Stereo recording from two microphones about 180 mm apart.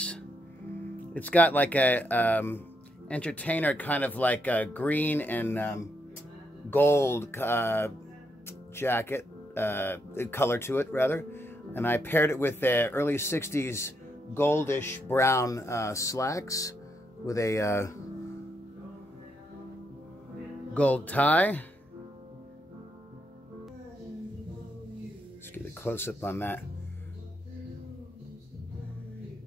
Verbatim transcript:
It's got like a um, entertainer kind of like a green and um, gold uh, jacket, uh, color to it rather. And I paired it with the early sixties goldish brown uh, slacks with a uh, gold tie. Let's get a close-up on that.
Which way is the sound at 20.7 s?
10° left (ahead or behind).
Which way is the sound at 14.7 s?
10° left (ahead or behind).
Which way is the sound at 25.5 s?
10° left (ahead or behind).